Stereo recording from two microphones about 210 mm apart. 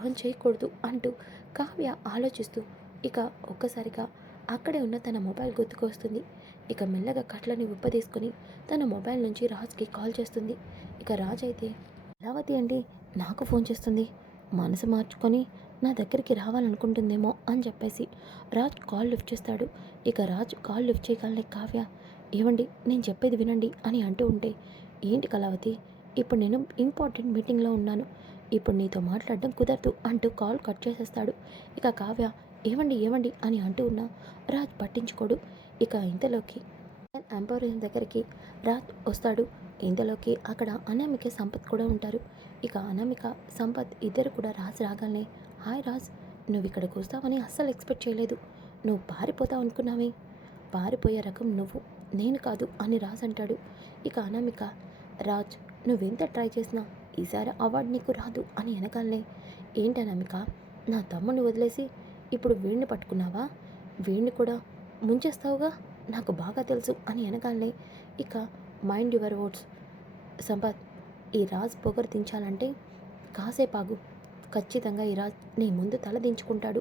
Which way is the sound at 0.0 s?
20° right (ahead or behind).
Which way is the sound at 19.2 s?
25° right (ahead or behind).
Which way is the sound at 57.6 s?
20° right (ahead or behind).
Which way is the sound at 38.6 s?
20° right (ahead or behind).